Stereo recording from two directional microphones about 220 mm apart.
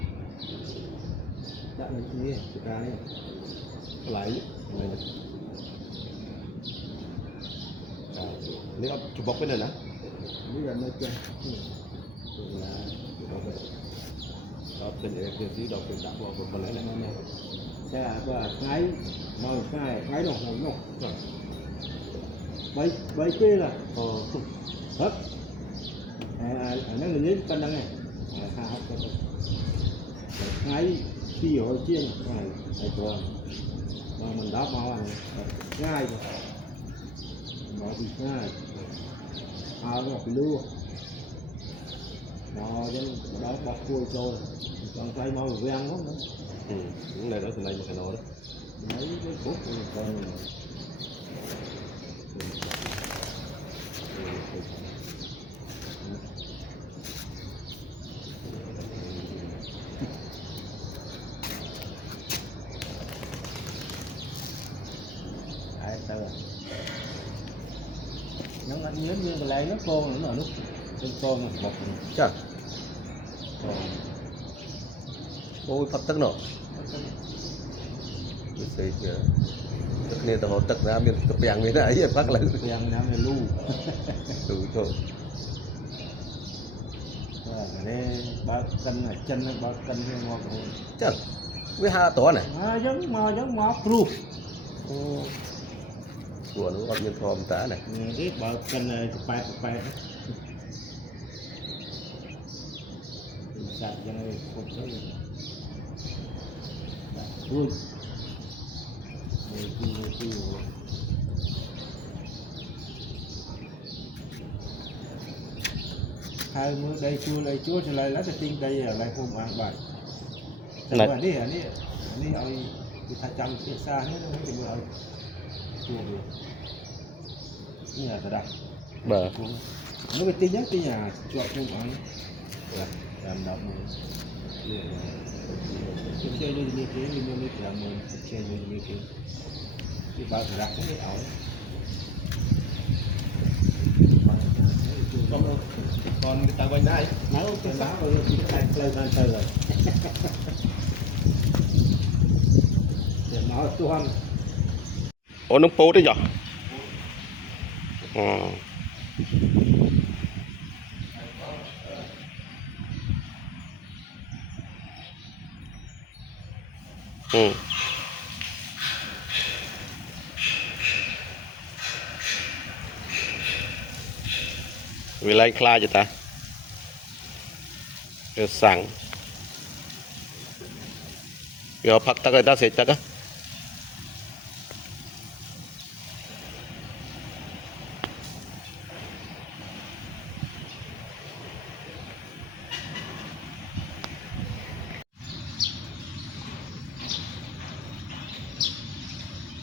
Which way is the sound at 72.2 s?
15° left (ahead or behind).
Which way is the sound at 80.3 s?
15° left (ahead or behind).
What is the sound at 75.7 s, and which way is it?
Speech, 20° left (ahead or behind).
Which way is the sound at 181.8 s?
10° left (ahead or behind).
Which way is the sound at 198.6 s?
20° right (ahead or behind).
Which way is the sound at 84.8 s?
15° left (ahead or behind).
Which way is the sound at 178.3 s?
10° left (ahead or behind).